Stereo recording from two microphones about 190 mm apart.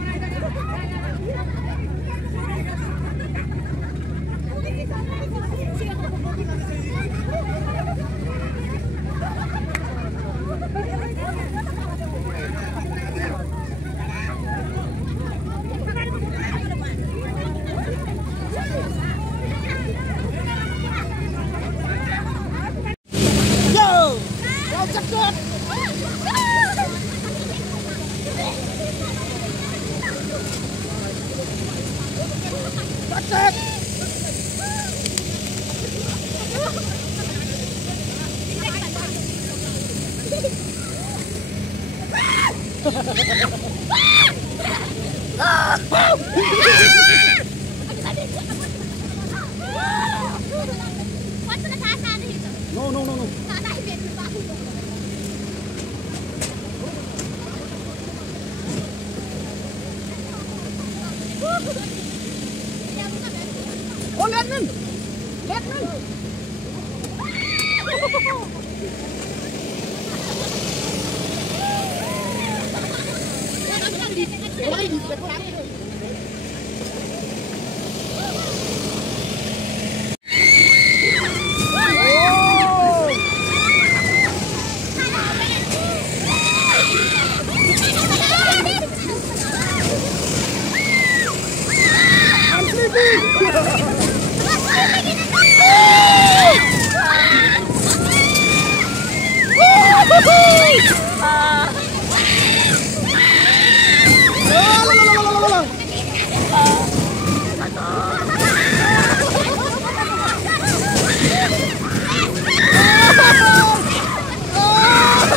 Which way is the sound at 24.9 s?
20° left (ahead or behind).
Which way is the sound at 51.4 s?
10° right (ahead or behind).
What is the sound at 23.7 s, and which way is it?
Vehicle, 15° left (ahead or behind).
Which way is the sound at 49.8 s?
5° right (ahead or behind).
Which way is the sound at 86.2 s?
30° right (ahead or behind).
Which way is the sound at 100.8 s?
25° right (ahead or behind).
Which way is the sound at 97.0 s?
25° right (ahead or behind).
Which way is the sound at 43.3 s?
20° right (ahead or behind).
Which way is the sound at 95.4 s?
20° right (ahead or behind).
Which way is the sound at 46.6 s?
15° right (ahead or behind).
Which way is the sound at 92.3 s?
20° right (ahead or behind).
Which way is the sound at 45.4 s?
10° right (ahead or behind).